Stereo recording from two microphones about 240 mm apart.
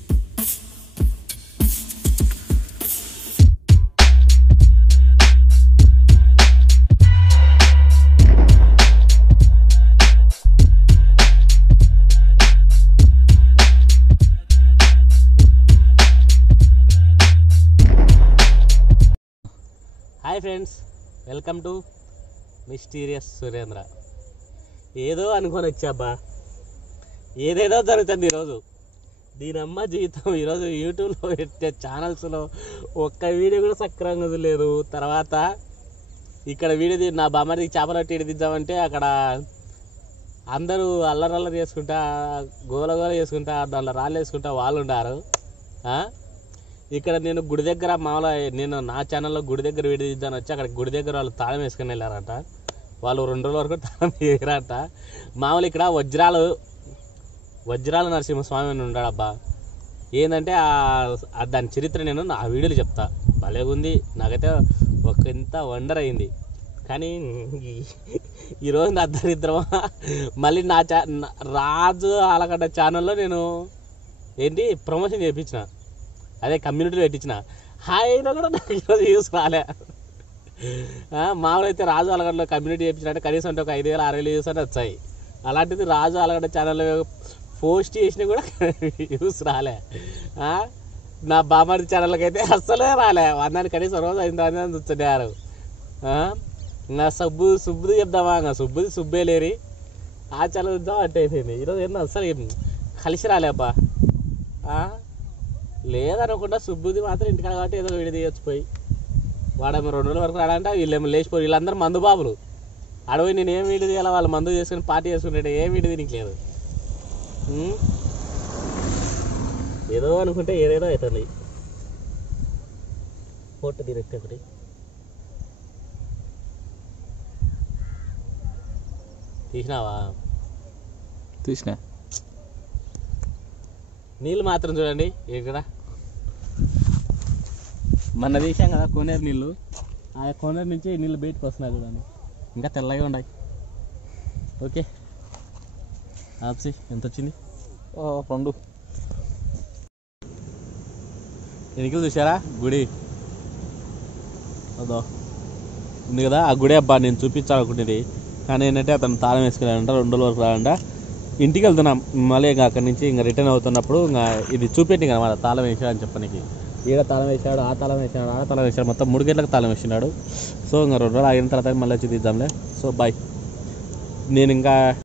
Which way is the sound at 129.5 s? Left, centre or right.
Centre.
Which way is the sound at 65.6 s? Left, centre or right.
Centre.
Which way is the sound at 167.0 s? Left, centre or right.
Centre.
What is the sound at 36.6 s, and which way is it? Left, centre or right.
A man's voice, centre.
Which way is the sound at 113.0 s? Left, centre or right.
Centre.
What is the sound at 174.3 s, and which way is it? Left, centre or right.
Speech, centre.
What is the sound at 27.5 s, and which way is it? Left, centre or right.
A man's voice, centre.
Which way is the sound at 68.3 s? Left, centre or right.
Centre.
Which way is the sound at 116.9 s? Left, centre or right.
Right.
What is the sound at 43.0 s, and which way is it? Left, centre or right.
A man's voice, centre.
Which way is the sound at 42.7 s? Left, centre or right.
Left.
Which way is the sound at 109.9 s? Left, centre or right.
Centre.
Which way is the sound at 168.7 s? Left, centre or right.
Centre.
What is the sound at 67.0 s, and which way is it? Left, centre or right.
Speech, left.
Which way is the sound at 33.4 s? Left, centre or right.
Left.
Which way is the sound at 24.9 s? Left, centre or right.
Centre.